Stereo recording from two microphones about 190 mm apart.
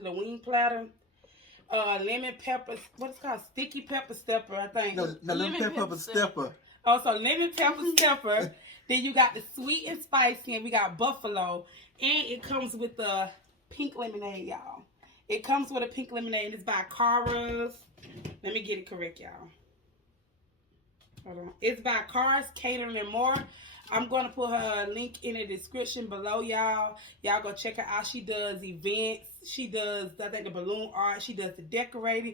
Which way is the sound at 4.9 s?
15° left (ahead or behind).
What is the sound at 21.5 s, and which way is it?
Speech, 25° right (ahead or behind).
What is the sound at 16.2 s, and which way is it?
Speech, 25° right (ahead or behind).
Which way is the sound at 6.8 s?
25° right (ahead or behind).